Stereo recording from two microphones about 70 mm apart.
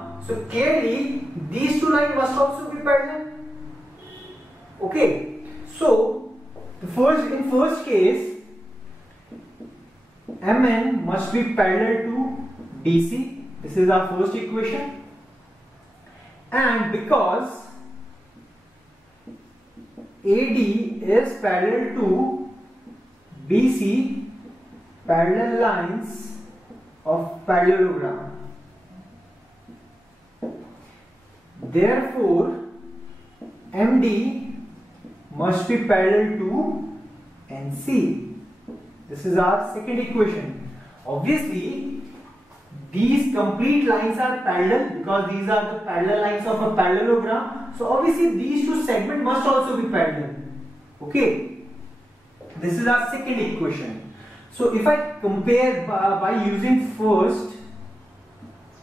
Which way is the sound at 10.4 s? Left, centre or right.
Centre.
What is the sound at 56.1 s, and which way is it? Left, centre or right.
Speech, left.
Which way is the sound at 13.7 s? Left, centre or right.
Centre.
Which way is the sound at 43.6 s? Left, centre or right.
Centre.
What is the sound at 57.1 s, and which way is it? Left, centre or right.
Speech, centre.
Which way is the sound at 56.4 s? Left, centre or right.
Centre.